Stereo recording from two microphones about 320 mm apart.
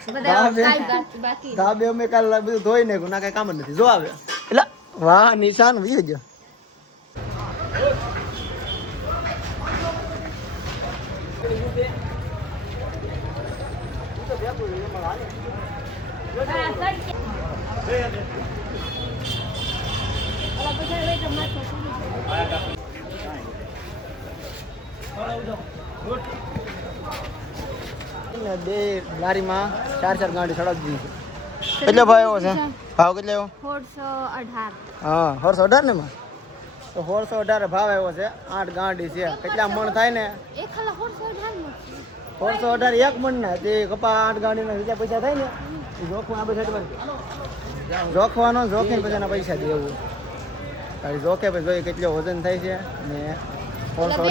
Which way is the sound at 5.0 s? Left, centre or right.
Centre.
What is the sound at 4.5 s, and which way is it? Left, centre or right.
Music, centre.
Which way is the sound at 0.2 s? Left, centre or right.
Centre.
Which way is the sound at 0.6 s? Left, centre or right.
Centre.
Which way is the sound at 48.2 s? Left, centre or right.
Centre.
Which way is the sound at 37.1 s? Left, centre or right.
Centre.